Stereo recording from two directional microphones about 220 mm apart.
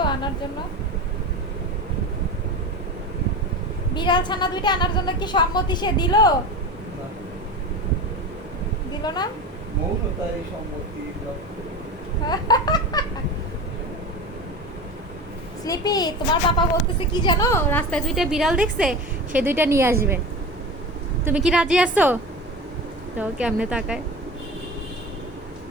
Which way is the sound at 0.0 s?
20° left (ahead or behind).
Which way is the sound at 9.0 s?
20° left (ahead or behind).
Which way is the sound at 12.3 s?
20° left (ahead or behind).